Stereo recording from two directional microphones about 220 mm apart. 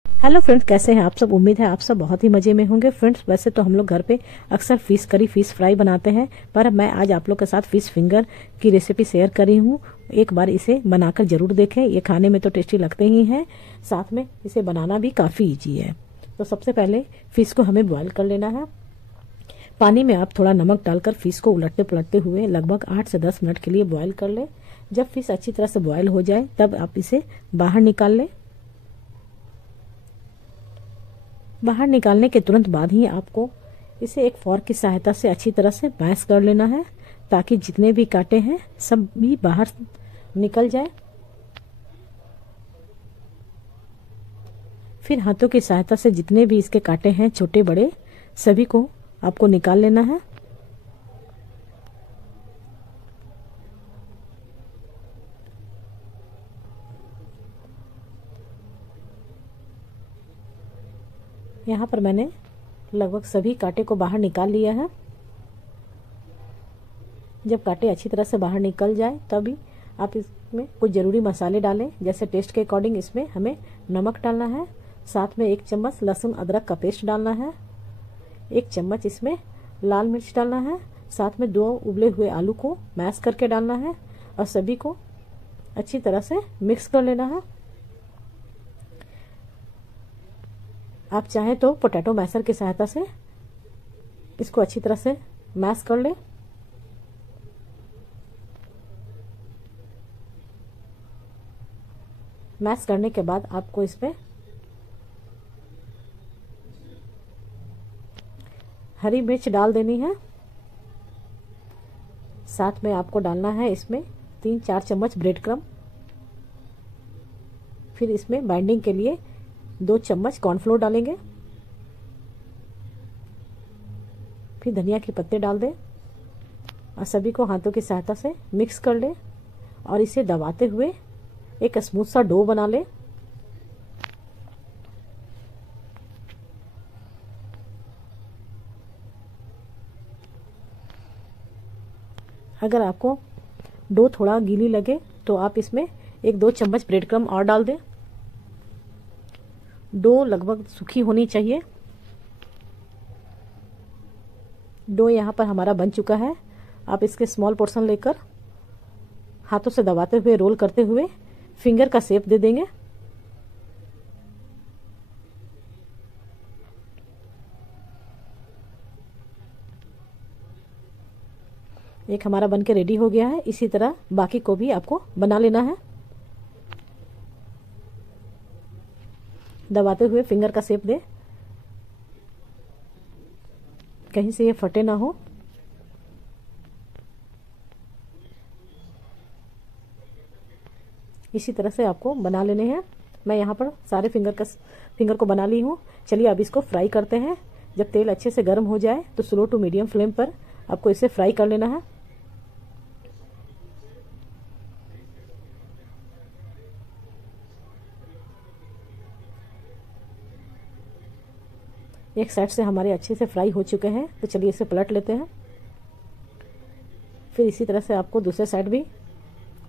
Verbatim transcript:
Hello friends, कैसे हैं आप सब। उम्मीद है आप सब बहुत ही मजे में होंगे। फ्रेंड्स, वैसे तो हम लोग घर पे अक्सर फिश करी, फिश फ्राई बनाते हैं, पर मैं आज आप लोग के साथ फिश फिंगर की रेसिपी शेयर करी हूँ। एक बार इसे बनाकर जरूर देखें, ये खाने में तो टेस्टी लगते ही हैं, साथ में इसे बनाना भी काफ़ी ईजी है। तो सबसे पहले फिश को हमें बॉयल कर लेना है। पानी में आप थोड़ा नमक डालकर फिश को उलटते पलटते हुए लगभग आठ से दस मिनट के लिए बॉयल कर लें। जब फिश अच्छी तरह से बॉयल हो जाए तब आप इसे बाहर निकाल लें। बाहर निकालने के तुरंत बाद ही आपको इसे एक फोर्क की सहायता से अच्छी तरह से मैश कर लेना है, ताकि जितने भी कांटे हैं सब भी बाहर निकल जाए। फिर हाथों की सहायता से जितने भी इसके कांटे हैं, छोटे बड़े, सभी को आपको निकाल लेना है। यहाँ पर मैंने लगभग सभी कांटे को बाहर निकाल लिया है। जब कांटे अच्छी तरह से बाहर निकल जाए तभी आप इसमें कुछ ज़रूरी मसाले डालें। जैसे टेस्ट के अकॉर्डिंग इसमें हमें नमक डालना है, साथ में एक चम्मच लहसुन अदरक का पेस्ट डालना है, एक चम्मच इसमें लाल मिर्च डालना है, साथ में दो उबले हुए आलू को मैश करके डालना है और सभी को अच्छी तरह से मिक्स कर लेना है। आप चाहें तो पोटैटो मैशर की सहायता से इसको अच्छी तरह से मैश कर लें। मैश करने के बाद आपको इसमें हरी मिर्च डाल देनी है। साथ में आपको डालना है इसमें तीन चार चम्मच ब्रेड क्रम्ब। फिर इसमें बाइंडिंग के लिए दो चम्मच कॉर्नफ्लोर डालेंगे। फिर धनिया के पत्ते डाल दें और सभी को हाथों की सहायता से मिक्स कर लें और इसे दबाते हुए एक स्मूथ सा डो बना लें। अगर आपको डो थोड़ा गीली लगे तो आप इसमें एक दो चम्मच ब्रेड क्रम्ब और डाल दें। डो लगभग सूखी होनी चाहिए। डो यहाँ पर हमारा बन चुका है। आप इसके स्मॉल पोर्शन लेकर हाथों से दबाते हुए रोल करते हुए फिंगर का शेप दे देंगे। एक हमारा बनके रेडी हो गया है। इसी तरह बाकी को भी आपको बना लेना है। दबाते हुए फिंगर का शेप दे, कहीं से ये फटे ना हो। इसी तरह से आपको बना लेने हैं। मैं यहाँ पर सारे फिंगर का फिंगर को बना ली हूँ। चलिए अब इसको फ्राई करते हैं। जब तेल अच्छे से गर्म हो जाए तो स्लो टू मीडियम फ्लेम पर आपको इसे फ्राई कर लेना है। एक साइड से हमारे अच्छे से फ्राई हो चुके हैं, तो चलिए इसे पलट लेते हैं। फिर इसी तरह से आपको दूसरे साइड भी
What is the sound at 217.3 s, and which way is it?
Speech, 15° left (ahead or behind).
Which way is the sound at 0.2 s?
35° left (ahead or behind).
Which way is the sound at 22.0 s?
40° left (ahead or behind).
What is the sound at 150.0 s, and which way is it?
Speech, 5° right (ahead or behind).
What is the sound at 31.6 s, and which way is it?
A woman's voice, 40° left (ahead or behind).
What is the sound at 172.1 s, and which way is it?
Speech, centre (ahead or behind).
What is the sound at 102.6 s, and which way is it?
A woman's voice, 15° left (ahead or behind).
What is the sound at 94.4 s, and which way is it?
A woman's voice, 15° left (ahead or behind).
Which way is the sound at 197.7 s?
5° left (ahead or behind).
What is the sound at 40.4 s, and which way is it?
A woman's voice, 20° left (ahead or behind).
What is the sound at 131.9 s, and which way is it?
Speech, 15° left (ahead or behind).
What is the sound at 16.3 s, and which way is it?
A woman's voice, 25° left (ahead or behind).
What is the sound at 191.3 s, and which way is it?
Speech, centre (ahead or behind).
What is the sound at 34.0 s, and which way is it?
A woman's voice, 15° left (ahead or behind).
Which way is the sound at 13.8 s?
15° left (ahead or behind).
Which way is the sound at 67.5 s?
25° left (ahead or behind).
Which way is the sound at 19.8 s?
35° left (ahead or behind).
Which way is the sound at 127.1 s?
15° left (ahead or behind).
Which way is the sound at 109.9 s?
10° left (ahead or behind).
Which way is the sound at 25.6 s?
40° left (ahead or behind).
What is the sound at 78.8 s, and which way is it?
A woman's voice, 10° left (ahead or behind).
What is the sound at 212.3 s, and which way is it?
Speech, 15° left (ahead or behind).